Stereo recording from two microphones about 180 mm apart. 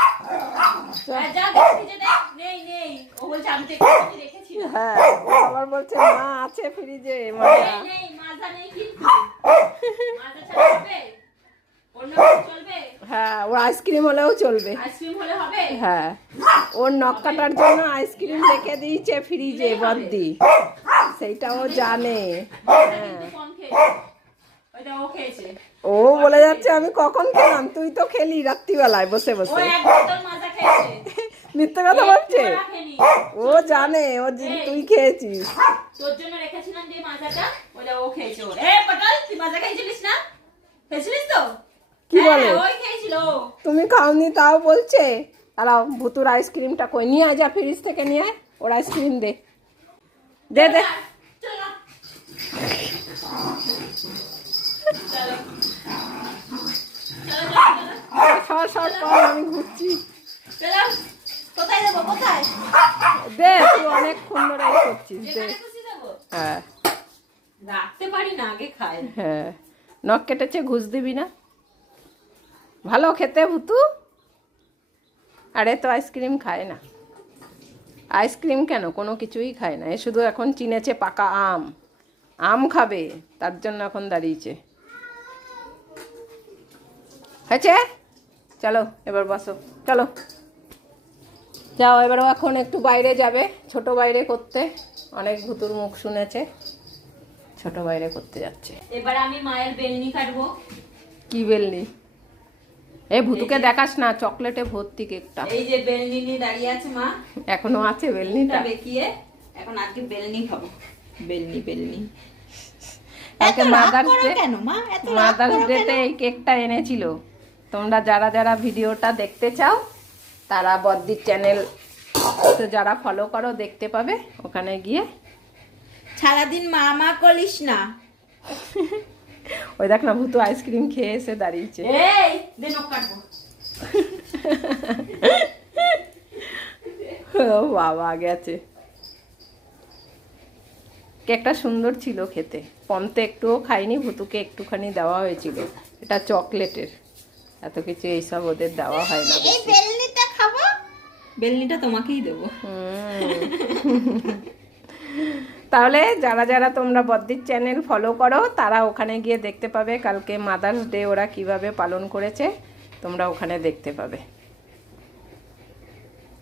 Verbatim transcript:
হ্যাঁ আবার বলছে মা আছে ফ্রিজে হ্যাঁ ওর আইসক্রিম হলেও চলবে হ্যাঁ ওর নখ কাটার জন্য আইসক্রিম রেখে দিয়েছে ফ্রিজে বদ্দি সেইটা ও জানে ও বলে যাচ্ছে আমি কখন খেলাম তুই তো খেলি রাত্রিবেলায় বসে বসে মিথ্যে কথা বলছে ও জানে ও তুই খেয়েছিস তোর জন্য রেখেছিলাম যে মাজাটা ওটা ও খেয়েছে এ পটল তুই মাজা খেয়েছিলিস না খেয়েছিলিস তো কি বলে ওই খেয়েছিল তুমি খাওনি তাও বলছে দাঁড়াও ভুতুর আইসক্রিমটা কই নিয়ে আয় যা ফ্রিজ থেকে নিয়ে আয় ওর আইসক্রিম দে দে দে চলো চলো চলো সর সর আমি ঘুরছি চলো কোথায় যাব কোথায় দে তুই অনেক সুন্দর আই করছিস দে হ্যাঁ রাখতে পারি না আগে খাই হ্যাঁ নখ কেটেছে ঘুষ দিবি না ভালো খেতে ভুতু আরে তো আইসক্রিম খায় না আইসক্রিম কেন কোনো কিছুই খায় না এ শুধু এখন চিনেছে পাকা আম আম খাবে তার জন্য এখন দাঁড়িয়েছে হয়েছে চলো এবার বসো চলো যাও এবারও এখন একটু বাইরে যাবে ছোট বাইরে করতে অনেক ভুতুর মুখ শুনেছে ছোট বাইরে করতে যাচ্ছে এবার আমি মায়ের বেলনি কাটবো কি বেলনি এই ভুতুকে দেখাস না চকলেটে ভর্তি কেকটা এই যে বেলনি নিয়ে দাঁড়িয়ে আছে মা এখনো আছে বেলনিটা বেকিয়ে এখন আজকে বেলনি খাবো বেলনি বেলনি কালকে মাদার্স ডে কেন মা এত মাদার্স ডেতে এই কেকটা এনেছিল তোমরা যারা যারা ভিডিওটা দেখতে চাও তারা বদ্দির চ্যানেল তো যারা ফলো করো দেখতে পাবে ওখানে গিয়ে সারাদিন মা মা করিস না ওই দেখ না ভুতু আইসক্রিম খেয়ে এসে দাঁড়িয়েছে এই দে নখ কাটবো ও বাবা গেছে কেকটা সুন্দর ছিল খেতে পমতে একটুও খাইনি ভুতুকে একটুখানি দেওয়া হয়েছিল এটা চকলেটের এত কিছু এইসব ওদের দেওয়া হয় না এই বেলনিটা খাবো বেলনিটা তোমাকেই দেবো তাহলে যারা যারা তোমরা বদ্দির চ্যানেল ফলো করো তারা ওখানে গিয়ে দেখতে পাবে কালকে মাদার্স ডে ওরা কিভাবে পালন করেছে তোমরা ওখানে দেখতে পাবে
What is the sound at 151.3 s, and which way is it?
A woman's voice, 45° left (ahead or behind).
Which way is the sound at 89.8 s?
15° left (ahead or behind).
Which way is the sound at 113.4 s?
35° left (ahead or behind).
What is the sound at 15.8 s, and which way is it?
Speech, 15° left (ahead or behind).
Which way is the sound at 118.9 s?
5° left (ahead or behind).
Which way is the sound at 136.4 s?
10° left (ahead or behind).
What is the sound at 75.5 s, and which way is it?
A woman's voice, centre (ahead or behind).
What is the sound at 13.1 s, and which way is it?
A woman's voice, 10° left (ahead or behind).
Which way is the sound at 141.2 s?
5° left (ahead or behind).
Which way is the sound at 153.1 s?
45° left (ahead or behind).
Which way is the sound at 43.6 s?
15° left (ahead or behind).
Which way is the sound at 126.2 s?
50° left (ahead or behind).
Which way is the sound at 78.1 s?
Centre (ahead or behind).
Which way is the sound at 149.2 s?
60° left (ahead or behind).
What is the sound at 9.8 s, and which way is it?
Dog, 10° left (ahead or behind).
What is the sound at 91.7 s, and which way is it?
A woman's voice, 30° left (ahead or behind).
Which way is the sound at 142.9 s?
5° left (ahead or behind).